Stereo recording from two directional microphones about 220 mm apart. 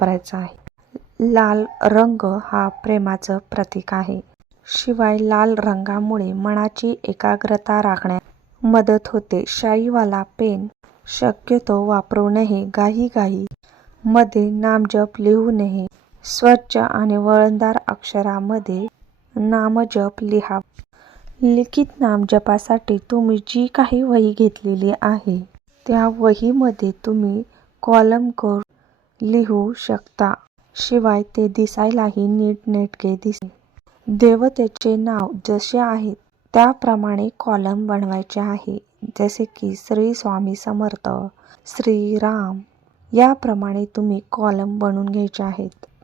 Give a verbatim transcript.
वापरायचा आहे. लाल रंग हा प्रेमाचं प्रतीक आहे. शिवाय लाल रंगामुळे मनाची एकाग्रता राखण्यात मदत होते. शाईवाला पेन शक्यतो वापरू नये. घाईघाई मध्ये नामजप लिहू नये. स्वच्छ आणि वळणदार अक्षरामध्ये नामजप लिहा. लिखित नामजपासाठी तुम्ही जी काही वही घेतलेली आहे त्या वहीमध्ये तुम्ही कॉलम करून लिहू शकता. शिवाय ते दिसायलाही नीटनेटके दिसते. देवतेचे नाव जसे आहे त्याप्रमाणे कॉलम बनवायचे आहे. जसे की श्री स्वामी समर्थ, श्रीराम याप्रमाणे तुम्ही कॉलम बनवून घ्यायचे आहेत.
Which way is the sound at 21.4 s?
25° right (ahead or behind).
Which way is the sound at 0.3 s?
15° right (ahead or behind).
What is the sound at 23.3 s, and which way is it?
A woman's voice, 25° right (ahead or behind).